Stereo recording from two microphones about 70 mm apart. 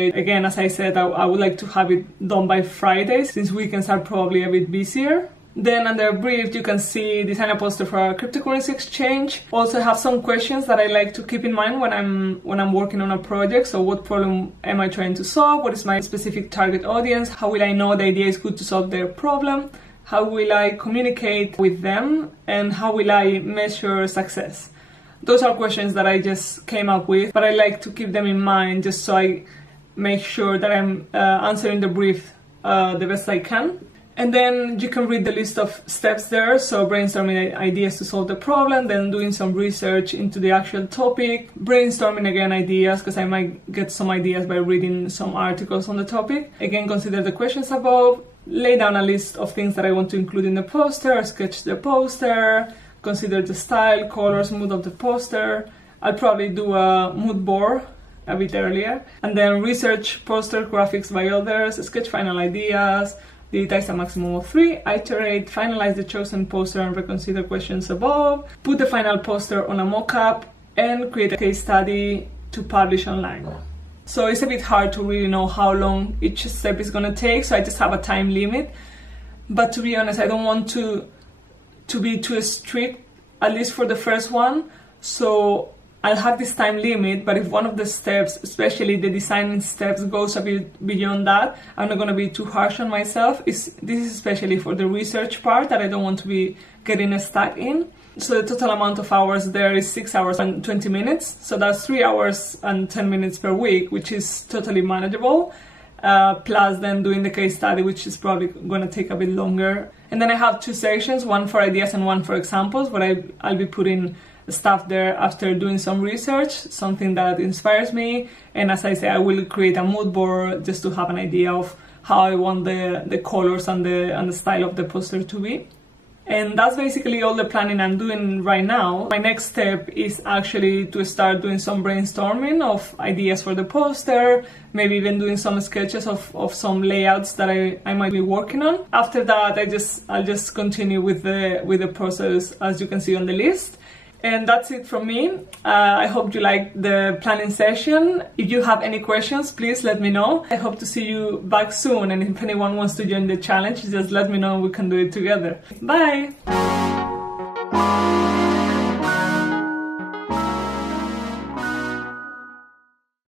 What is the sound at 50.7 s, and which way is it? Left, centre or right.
Speech, centre.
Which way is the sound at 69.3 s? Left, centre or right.
Centre.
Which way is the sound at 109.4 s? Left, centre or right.
Centre.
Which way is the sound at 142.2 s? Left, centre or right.
Right.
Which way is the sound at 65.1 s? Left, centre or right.
Right.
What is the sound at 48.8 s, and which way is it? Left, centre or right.
Speech, centre.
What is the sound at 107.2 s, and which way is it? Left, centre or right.
Speech, centre.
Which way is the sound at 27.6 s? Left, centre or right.
Right.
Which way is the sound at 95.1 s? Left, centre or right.
Right.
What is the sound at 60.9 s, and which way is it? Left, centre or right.
Speech, right.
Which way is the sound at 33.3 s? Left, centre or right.
Centre.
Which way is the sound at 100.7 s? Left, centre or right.
Centre.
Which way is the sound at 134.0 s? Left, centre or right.
Centre.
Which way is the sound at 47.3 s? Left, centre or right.
Right.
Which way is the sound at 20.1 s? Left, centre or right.
Centre.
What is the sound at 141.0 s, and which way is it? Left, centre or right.
A woman's voice, centre.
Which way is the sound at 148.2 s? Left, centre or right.
Centre.